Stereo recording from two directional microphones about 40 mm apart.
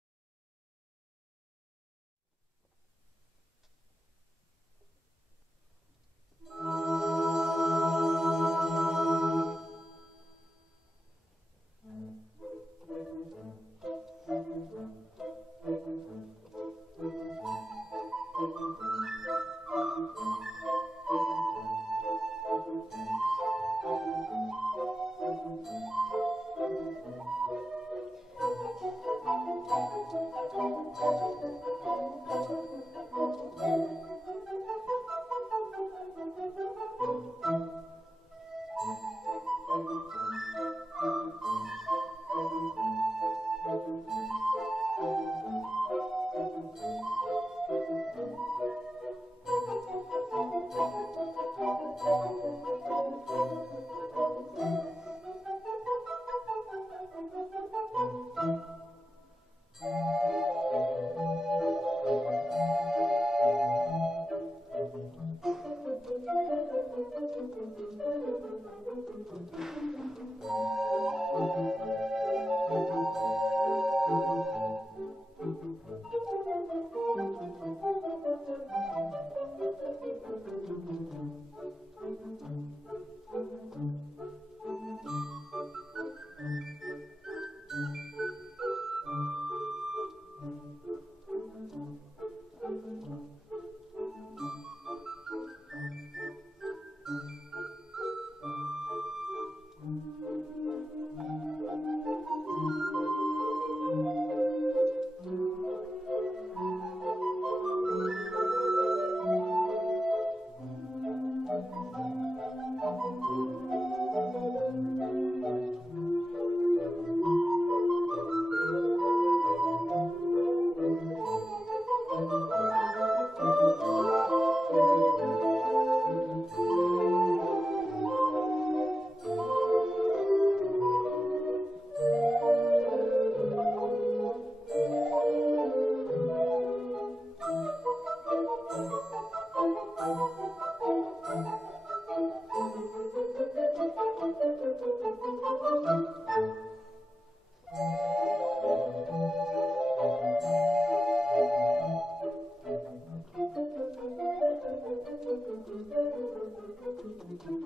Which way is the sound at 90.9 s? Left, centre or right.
Centre.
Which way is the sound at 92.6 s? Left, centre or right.
Centre.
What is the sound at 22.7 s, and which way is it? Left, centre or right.
Music, centre.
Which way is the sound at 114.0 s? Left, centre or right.
Centre.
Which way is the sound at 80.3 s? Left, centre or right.
Centre.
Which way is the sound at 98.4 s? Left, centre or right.
Centre.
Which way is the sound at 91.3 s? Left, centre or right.
Centre.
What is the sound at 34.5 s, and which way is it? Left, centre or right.
Flute, centre.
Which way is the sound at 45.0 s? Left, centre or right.
Centre.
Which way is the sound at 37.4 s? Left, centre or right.
Centre.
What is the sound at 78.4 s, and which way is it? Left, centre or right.
Flute, centre.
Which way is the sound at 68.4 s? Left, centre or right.
Centre.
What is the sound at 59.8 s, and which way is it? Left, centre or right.
Organ, centre.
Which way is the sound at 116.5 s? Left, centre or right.
Centre.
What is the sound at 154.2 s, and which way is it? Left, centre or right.
Music, centre.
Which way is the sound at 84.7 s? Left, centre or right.
Centre.